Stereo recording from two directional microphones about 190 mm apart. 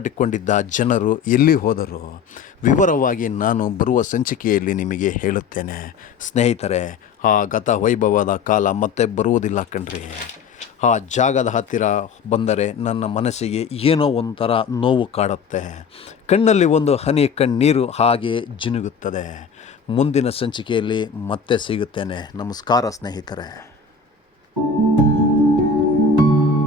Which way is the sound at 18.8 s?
40° left (ahead or behind).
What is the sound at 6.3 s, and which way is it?
Speech, 35° left (ahead or behind).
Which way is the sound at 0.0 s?
40° left (ahead or behind).